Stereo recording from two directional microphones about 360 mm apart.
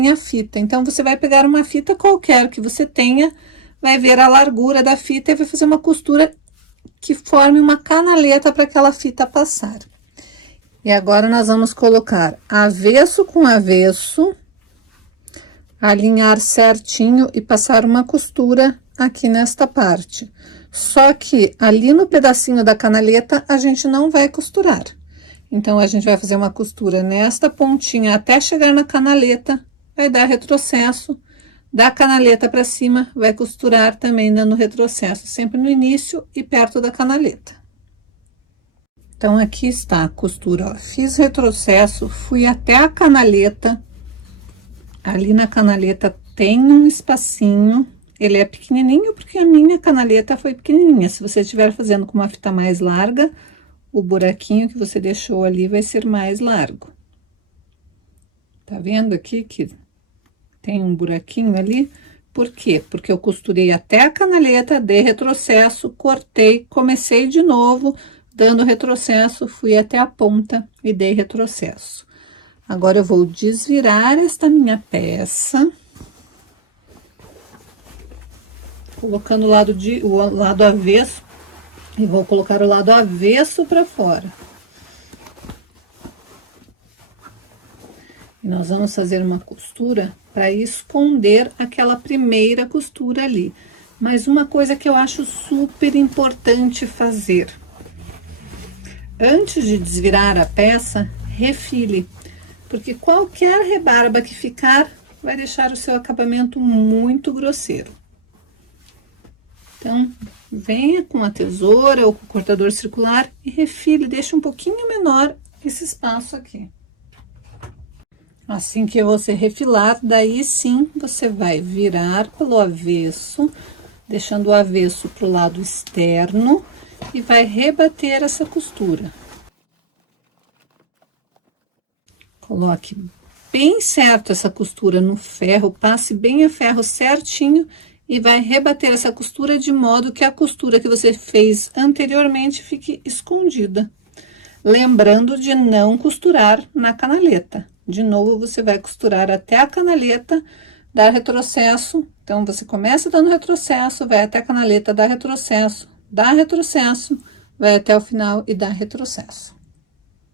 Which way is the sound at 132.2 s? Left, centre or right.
Centre.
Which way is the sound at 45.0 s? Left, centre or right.
Centre.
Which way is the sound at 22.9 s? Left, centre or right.
Centre.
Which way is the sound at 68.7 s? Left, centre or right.
Centre.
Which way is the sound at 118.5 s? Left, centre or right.
Centre.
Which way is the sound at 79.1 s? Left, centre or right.
Centre.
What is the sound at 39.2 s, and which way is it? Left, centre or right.
Speech, centre.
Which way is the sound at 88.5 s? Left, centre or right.
Centre.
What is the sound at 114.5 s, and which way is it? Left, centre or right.
A woman's voice, centre.